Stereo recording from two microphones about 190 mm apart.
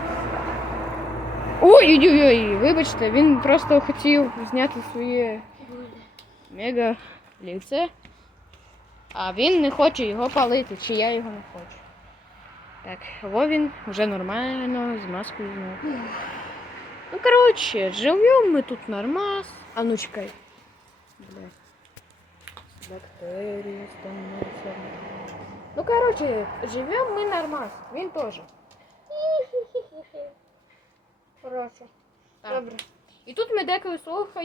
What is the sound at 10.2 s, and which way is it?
Speech, 15° left (ahead or behind).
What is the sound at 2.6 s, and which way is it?
Speech, 20° left (ahead or behind).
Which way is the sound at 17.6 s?
5° right (ahead or behind).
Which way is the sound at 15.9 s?
50° left (ahead or behind).